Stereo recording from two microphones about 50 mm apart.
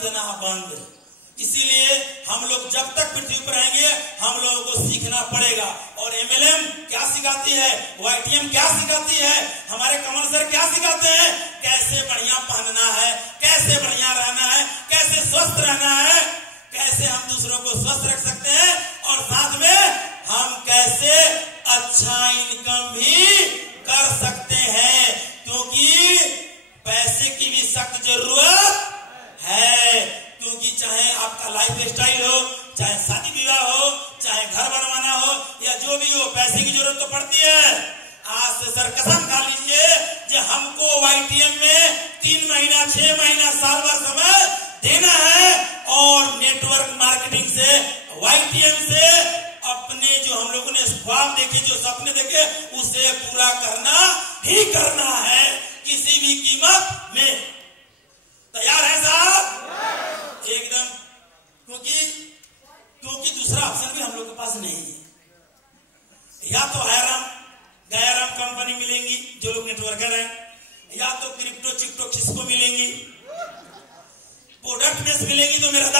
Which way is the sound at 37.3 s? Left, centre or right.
Left.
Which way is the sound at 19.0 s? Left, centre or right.
Left.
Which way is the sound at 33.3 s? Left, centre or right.
Left.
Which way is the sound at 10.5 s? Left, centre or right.
Left.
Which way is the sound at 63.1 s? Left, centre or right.
Left.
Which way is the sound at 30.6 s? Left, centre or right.
Left.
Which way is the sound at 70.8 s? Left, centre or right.
Right.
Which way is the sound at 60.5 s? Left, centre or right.
Left.